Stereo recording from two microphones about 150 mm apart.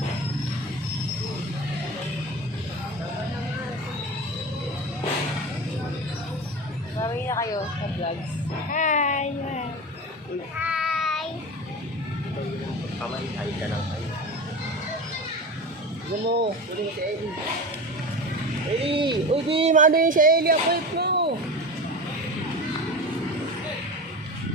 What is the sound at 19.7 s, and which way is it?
Speech, 65° right (ahead or behind).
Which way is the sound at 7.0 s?
20° left (ahead or behind).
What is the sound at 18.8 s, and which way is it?
Speech, 35° right (ahead or behind).